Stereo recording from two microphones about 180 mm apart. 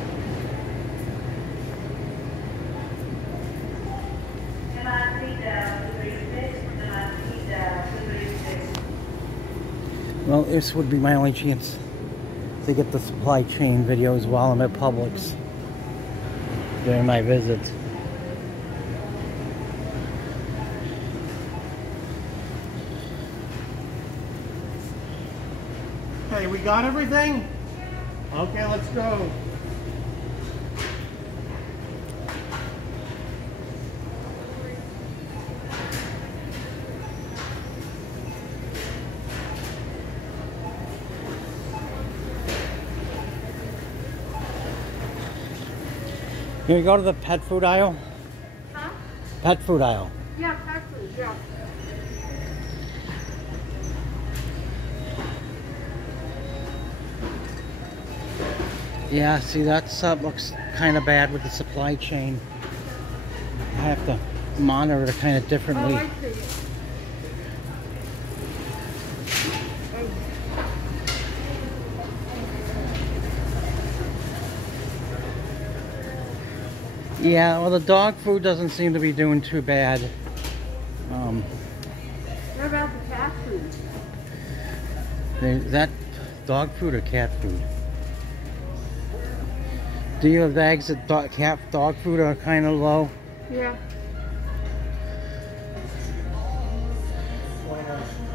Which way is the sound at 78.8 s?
25° right (ahead or behind).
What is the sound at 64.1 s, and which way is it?
Speech, 35° right (ahead or behind).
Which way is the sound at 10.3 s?
25° left (ahead or behind).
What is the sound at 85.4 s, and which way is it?
Speech, 25° right (ahead or behind).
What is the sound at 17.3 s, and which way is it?
Speech, 10° right (ahead or behind).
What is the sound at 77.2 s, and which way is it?
Speech, 20° right (ahead or behind).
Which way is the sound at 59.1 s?
25° right (ahead or behind).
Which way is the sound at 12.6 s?
15° left (ahead or behind).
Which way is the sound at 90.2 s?
25° right (ahead or behind).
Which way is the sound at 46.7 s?
40° right (ahead or behind).